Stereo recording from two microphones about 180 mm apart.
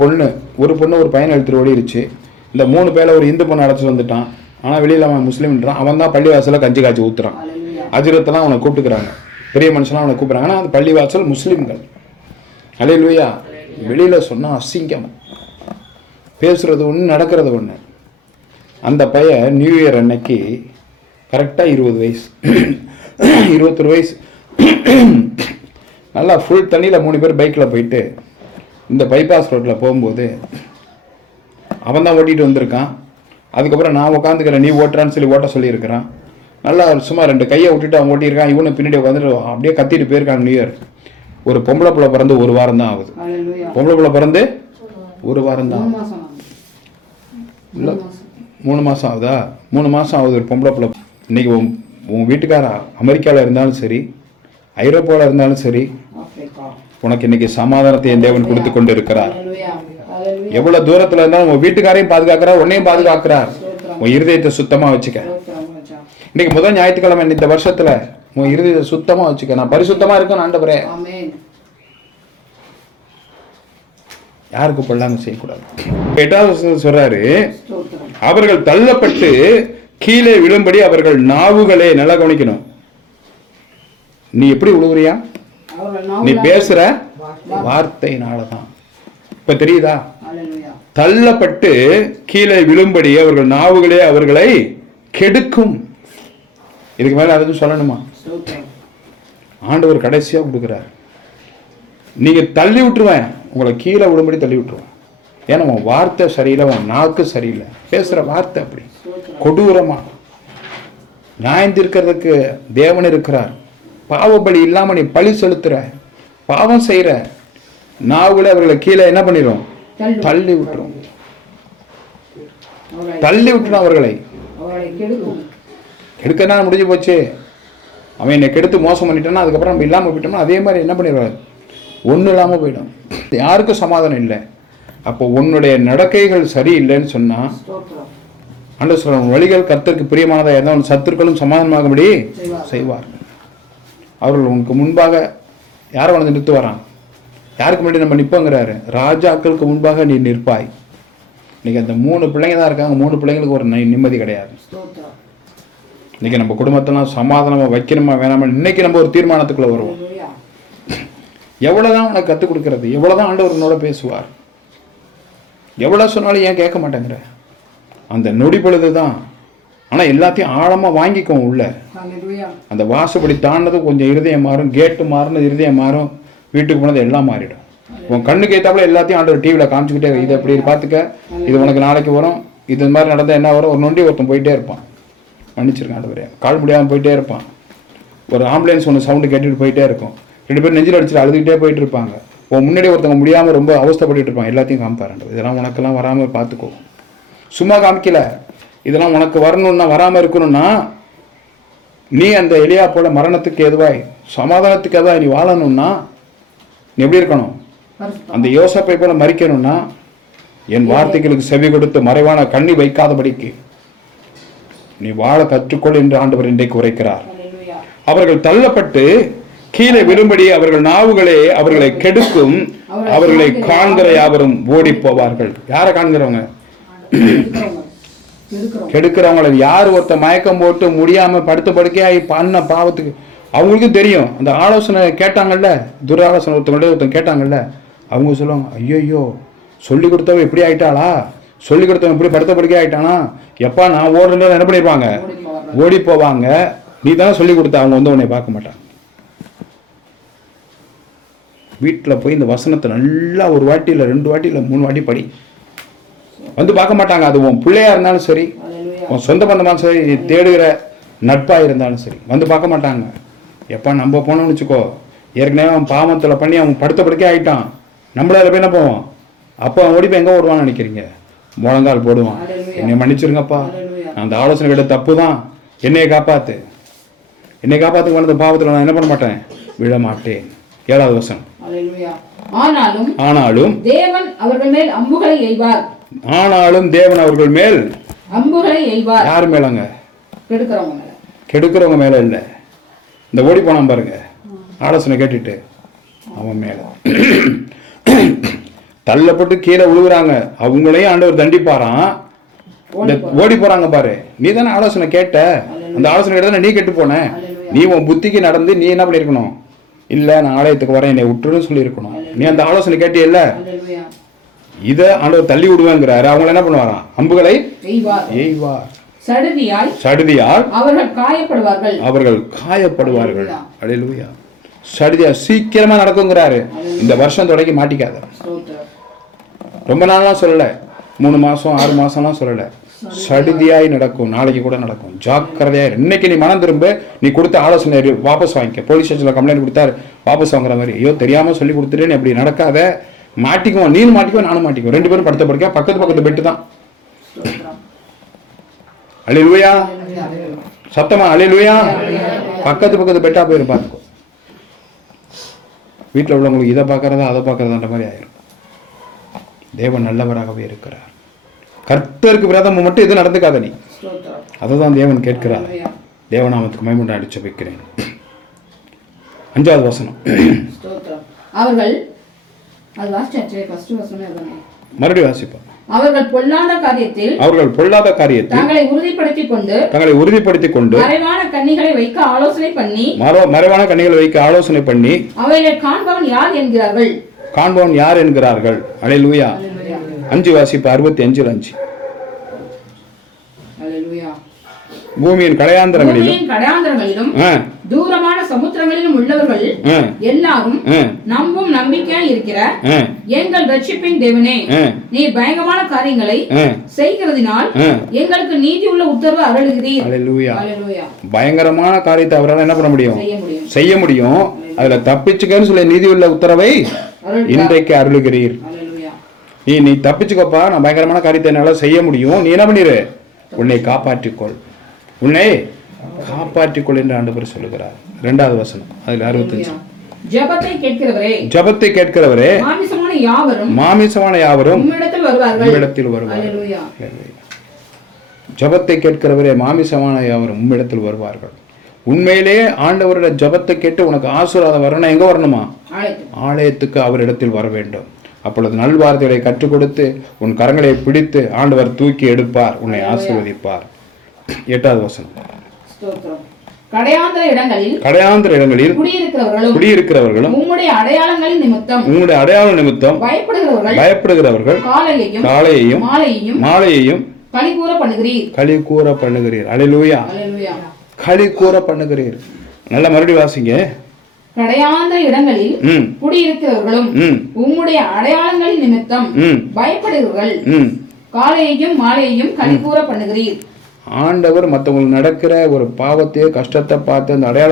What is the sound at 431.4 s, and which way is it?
A man's voice, 45° left (ahead or behind).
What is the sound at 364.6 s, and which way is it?
A man's voice, 45° left (ahead or behind).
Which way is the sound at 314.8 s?
50° left (ahead or behind).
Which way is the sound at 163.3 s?
40° left (ahead or behind).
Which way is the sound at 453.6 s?
45° left (ahead or behind).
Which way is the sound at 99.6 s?
50° left (ahead or behind).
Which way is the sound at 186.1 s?
45° left (ahead or behind).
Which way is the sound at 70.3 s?
35° left (ahead or behind).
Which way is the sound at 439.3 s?
45° left (ahead or behind).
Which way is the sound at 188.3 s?
45° left (ahead or behind).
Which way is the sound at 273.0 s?
40° left (ahead or behind).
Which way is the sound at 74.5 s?
45° left (ahead or behind).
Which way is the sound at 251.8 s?
45° left (ahead or behind).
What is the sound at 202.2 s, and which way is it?
A man's voice, 45° left (ahead or behind).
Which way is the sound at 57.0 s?
50° left (ahead or behind).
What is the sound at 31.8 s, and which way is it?
A man's voice, 45° left (ahead or behind).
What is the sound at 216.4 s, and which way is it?
A man's voice, 45° left (ahead or behind).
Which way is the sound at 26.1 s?
40° left (ahead or behind).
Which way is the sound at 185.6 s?
45° left (ahead or behind).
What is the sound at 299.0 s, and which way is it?
A man's voice, 45° left (ahead or behind).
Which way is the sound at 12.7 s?
45° left (ahead or behind).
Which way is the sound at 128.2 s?
45° left (ahead or behind).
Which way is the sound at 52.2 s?
45° left (ahead or behind).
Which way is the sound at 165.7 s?
40° left (ahead or behind).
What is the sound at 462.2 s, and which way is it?
A man's voice, 55° left (ahead or behind).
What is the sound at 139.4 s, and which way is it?
A man's voice, 40° left (ahead or behind).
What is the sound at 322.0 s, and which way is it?
Speech, 45° left (ahead or behind).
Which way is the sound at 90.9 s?
50° left (ahead or behind).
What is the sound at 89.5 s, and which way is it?
A man's voice, 45° left (ahead or behind).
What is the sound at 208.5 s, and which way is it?
A man's voice, 45° left (ahead or behind).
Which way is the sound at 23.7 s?
45° left (ahead or behind).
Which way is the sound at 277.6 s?
45° left (ahead or behind).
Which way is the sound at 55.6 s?
45° left (ahead or behind).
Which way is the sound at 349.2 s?
50° left (ahead or behind).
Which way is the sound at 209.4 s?
50° left (ahead or behind).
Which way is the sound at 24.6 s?
40° left (ahead or behind).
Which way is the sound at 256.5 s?
45° left (ahead or behind).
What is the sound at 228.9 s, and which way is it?
A man's voice, 45° left (ahead or behind).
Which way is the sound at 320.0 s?
50° left (ahead or behind).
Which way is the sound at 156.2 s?
40° left (ahead or behind).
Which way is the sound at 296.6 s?
35° left (ahead or behind).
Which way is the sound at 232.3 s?
40° left (ahead or behind).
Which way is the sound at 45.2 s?
45° left (ahead or behind).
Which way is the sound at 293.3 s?
45° left (ahead or behind).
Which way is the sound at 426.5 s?
45° left (ahead or behind).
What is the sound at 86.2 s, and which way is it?
A man's voice, 45° left (ahead or behind).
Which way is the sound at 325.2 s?
45° left (ahead or behind).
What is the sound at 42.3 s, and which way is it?
A man's voice, 40° left (ahead or behind).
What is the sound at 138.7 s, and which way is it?
Speech, 40° left (ahead or behind).